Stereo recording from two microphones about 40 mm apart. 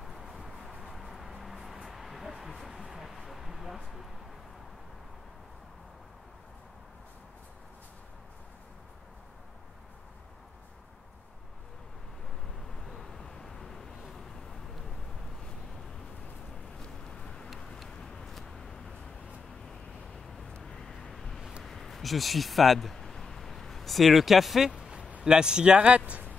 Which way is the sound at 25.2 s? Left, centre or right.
Centre.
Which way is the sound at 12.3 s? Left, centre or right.
Centre.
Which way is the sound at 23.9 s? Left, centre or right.
Centre.